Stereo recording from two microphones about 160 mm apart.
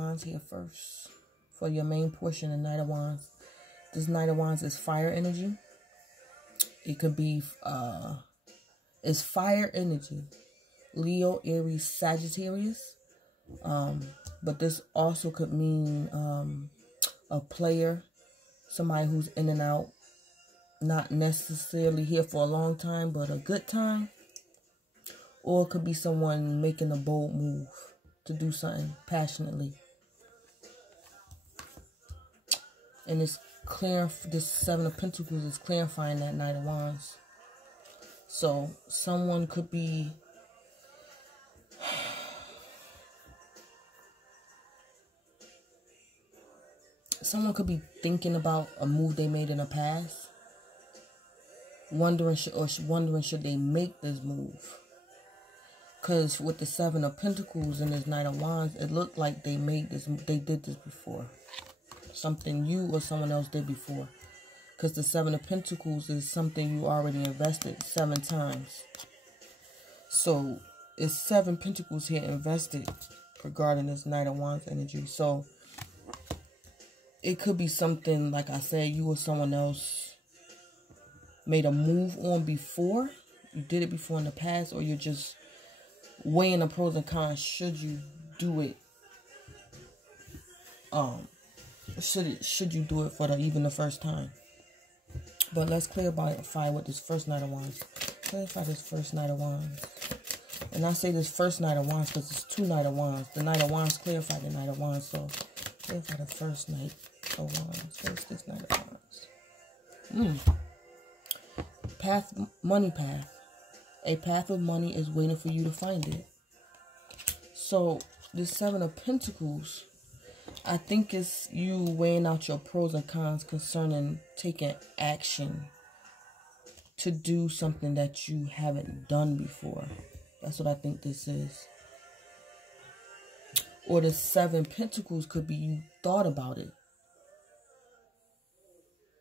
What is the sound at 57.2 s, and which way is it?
Speech, 25° left (ahead or behind).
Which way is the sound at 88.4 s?
25° left (ahead or behind).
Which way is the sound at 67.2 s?
30° left (ahead or behind).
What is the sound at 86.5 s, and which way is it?
Speech, 30° left (ahead or behind).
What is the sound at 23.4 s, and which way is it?
Speech, 30° left (ahead or behind).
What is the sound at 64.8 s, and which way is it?
Speech, 30° left (ahead or behind).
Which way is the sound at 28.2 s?
30° left (ahead or behind).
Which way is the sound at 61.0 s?
5° left (ahead or behind).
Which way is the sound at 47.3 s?
30° left (ahead or behind).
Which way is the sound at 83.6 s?
40° right (ahead or behind).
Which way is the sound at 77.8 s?
40° right (ahead or behind).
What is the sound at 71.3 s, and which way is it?
Speech, 35° right (ahead or behind).